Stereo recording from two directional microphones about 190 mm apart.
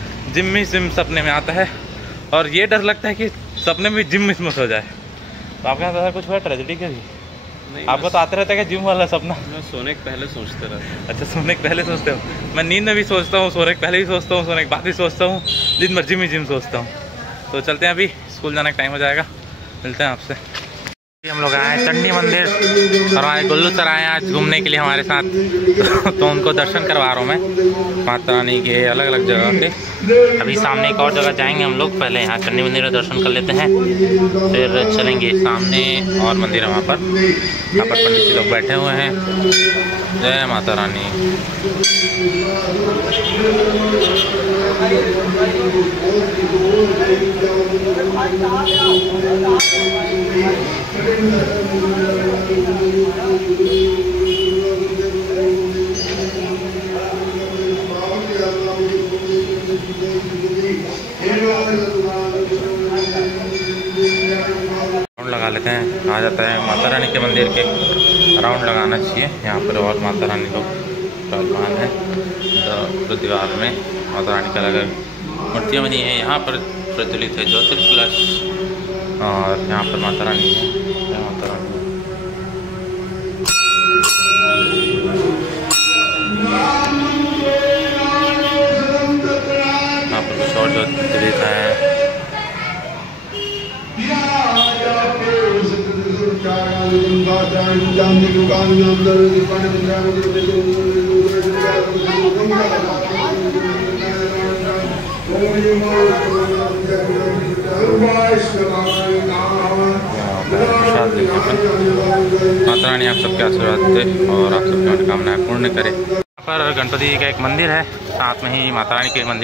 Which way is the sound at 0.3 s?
Centre (ahead or behind).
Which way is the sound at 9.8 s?
25° right (ahead or behind).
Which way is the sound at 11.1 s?
5° left (ahead or behind).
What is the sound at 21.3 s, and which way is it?
Speech, 10° right (ahead or behind).